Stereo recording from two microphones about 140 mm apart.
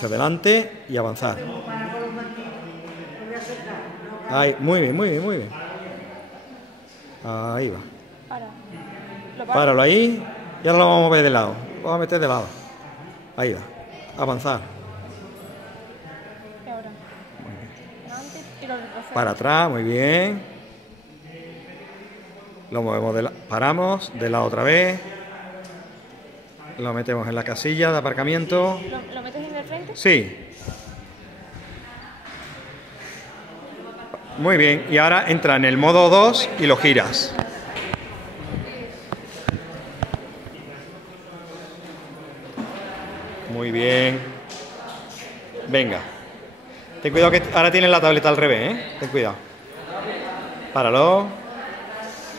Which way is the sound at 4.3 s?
25° left (ahead or behind).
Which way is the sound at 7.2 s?
25° left (ahead or behind).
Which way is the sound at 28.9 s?
45° right (ahead or behind).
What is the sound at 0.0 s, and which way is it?
A man's voice, 35° left (ahead or behind).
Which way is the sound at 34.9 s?
10° left (ahead or behind).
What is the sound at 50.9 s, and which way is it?
A man's voice, centre (ahead or behind).